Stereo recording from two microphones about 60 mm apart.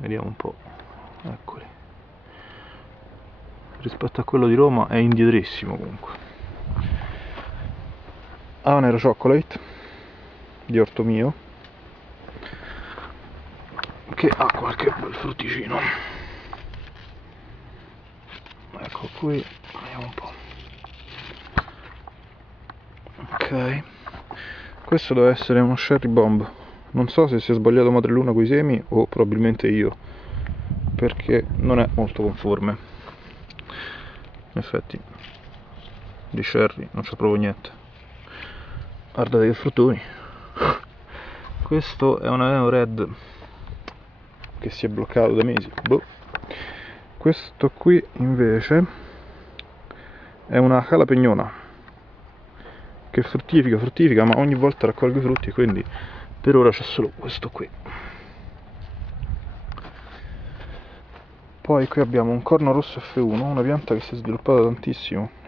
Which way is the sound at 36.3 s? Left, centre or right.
Centre.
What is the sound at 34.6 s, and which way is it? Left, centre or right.
Speech, centre.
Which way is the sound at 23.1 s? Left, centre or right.
Centre.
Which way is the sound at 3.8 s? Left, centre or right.
Centre.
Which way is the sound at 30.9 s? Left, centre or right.
Centre.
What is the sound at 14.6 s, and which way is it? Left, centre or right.
Speech, centre.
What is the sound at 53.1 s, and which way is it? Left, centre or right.
Speech, centre.